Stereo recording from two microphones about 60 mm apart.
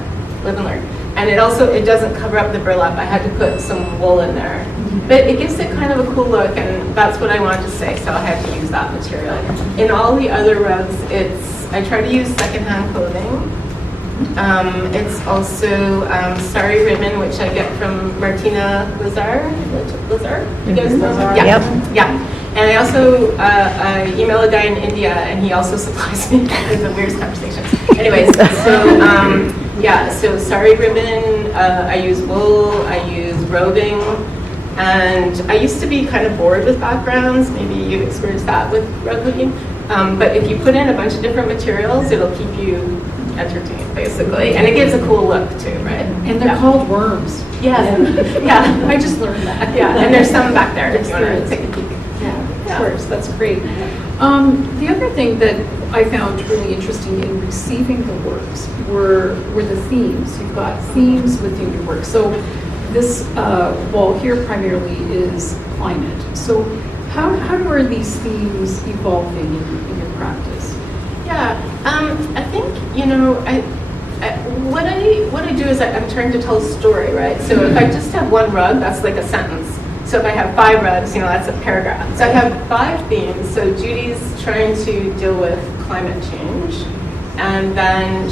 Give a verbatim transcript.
Live and learn. And it also, it doesn't cover up the burlap. I had to put some wool in there. But it gives it kind of a cool look, and that's what I wanted to say, so I had to use that material. In all the other rugs, it's, I try to use secondhand clothing. Um, it's also um, sari ribbon, which I get from Martina Lazar. Lazar? You guys know? Mm-hmm. Yeah. Yep. Yeah. And I also, uh, I email a guy in India, and he also supplies me with the weirdest conversations. Anyways, so um, yeah, so sari ribbon, uh, I use wool, I use roving, and I used to be kind of bored with backgrounds. Maybe you've experienced that with rug hooking. Um, but if you put in a bunch of different materials, it'll keep you entertained, basically, and it gives a cool look too, right? And they're yeah. called worms. Yeah, yeah. I just learned that. Yeah, and there's some back there if you want to take a peek. Yeah, yeah. Worms. That's great. Um, the other thing that I found really interesting in receiving the works were were the themes. You've got themes within your work. So this uh, wall here primarily is climate. So how how are these themes evolving in, in your practice? Yeah, um, I think, you know, I, I, what I what I do is I, I'm trying to tell a story, right? So if I just have one rug, that's like a sentence. So if I have five rugs, you know, that's a paragraph. So I have five themes. So Judy's trying to deal with climate change, and then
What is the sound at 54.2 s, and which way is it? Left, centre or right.
A woman's voice, centre.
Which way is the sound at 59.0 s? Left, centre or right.
Centre.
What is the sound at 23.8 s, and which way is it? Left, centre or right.
A woman's voice, centre.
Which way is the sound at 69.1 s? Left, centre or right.
Centre.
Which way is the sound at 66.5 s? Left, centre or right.
Centre.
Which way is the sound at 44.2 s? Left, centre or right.
Centre.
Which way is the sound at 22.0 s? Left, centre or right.
Centre.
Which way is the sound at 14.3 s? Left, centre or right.
Centre.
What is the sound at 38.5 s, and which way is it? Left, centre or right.
A woman's voice, centre.